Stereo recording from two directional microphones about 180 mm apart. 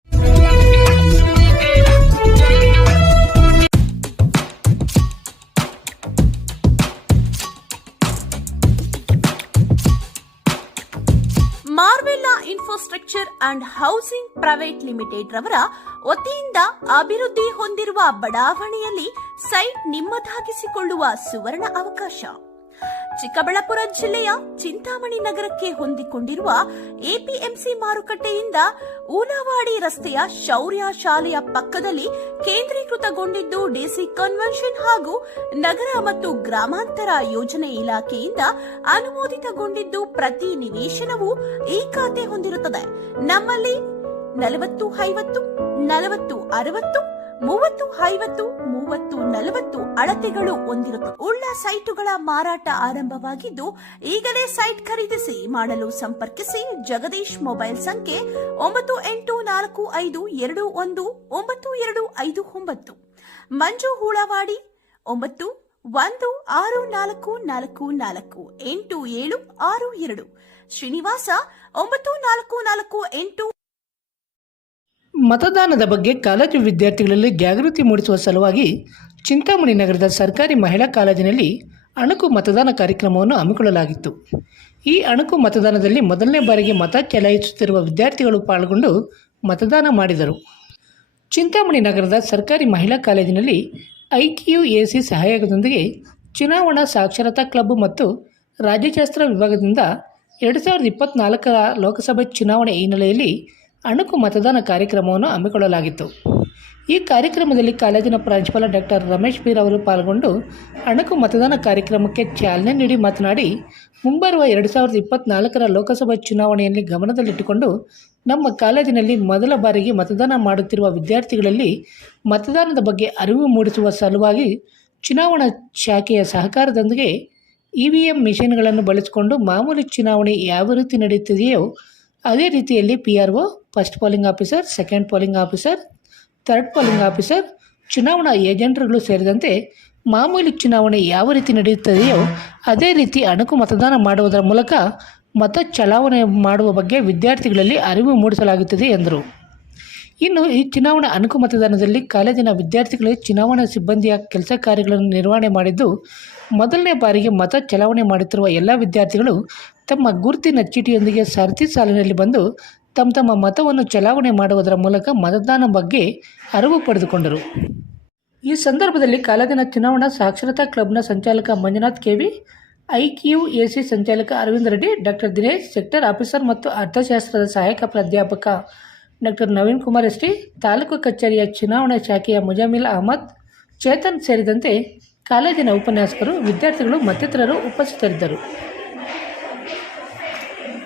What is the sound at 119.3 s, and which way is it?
Speech, 40° left (ahead or behind).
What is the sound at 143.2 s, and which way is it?
Speech, 55° left (ahead or behind).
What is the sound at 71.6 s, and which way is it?
A woman's voice, 10° left (ahead or behind).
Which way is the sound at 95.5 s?
45° left (ahead or behind).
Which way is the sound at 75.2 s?
55° left (ahead or behind).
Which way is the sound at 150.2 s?
50° left (ahead or behind).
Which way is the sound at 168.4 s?
25° left (ahead or behind).